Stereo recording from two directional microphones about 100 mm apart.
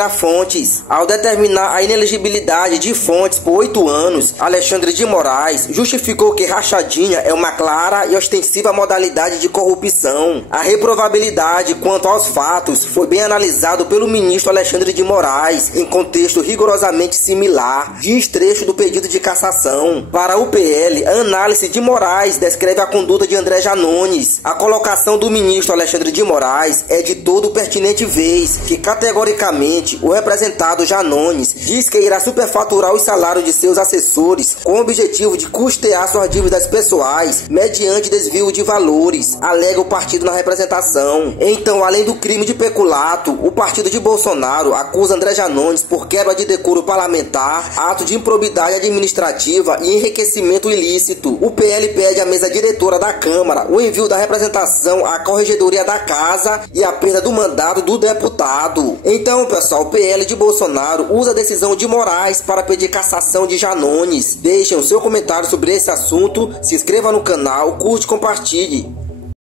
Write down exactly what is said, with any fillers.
Fontes. Ao determinar a inelegibilidade de Fontes por oito anos, Alexandre de Moraes justificou que rachadinha é uma clara e ostensiva modalidade de corrupção. A reprovabilidade quanto aos fatos foi bem analisado pelo ministro Alexandre de Moraes em contexto rigorosamente similar, diz trecho do pedido de cassação. Para o P L, a análise de Moraes descreve a conduta de André Janones. A colocação do ministro Alexandre de Moraes é de todo pertinente, vez que categoricamente o representado Janones diz que irá superfaturar os salários de seus assessores com o objetivo de custear suas dívidas pessoais mediante desvio de valores, alega o partido na representação. Então, além do crime de peculato, o partido de Bolsonaro acusa André Janones por quebra de decoro parlamentar, ato de improbidade administrativa e enriquecimento ilícito. O P L pede à mesa diretora da Câmara o envio da representação à Corregedoria da Casa e a perda do mandato do deputado. Então, pessoal, o P L de Bolsonaro usa a decisão de Moraes para pedir cassação de Janones. Deixem o seu comentário sobre esse assunto, se inscreva no canal, curte e compartilhe.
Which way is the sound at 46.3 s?
40° left (ahead or behind).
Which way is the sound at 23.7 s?
10° left (ahead or behind).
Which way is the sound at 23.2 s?
25° left (ahead or behind).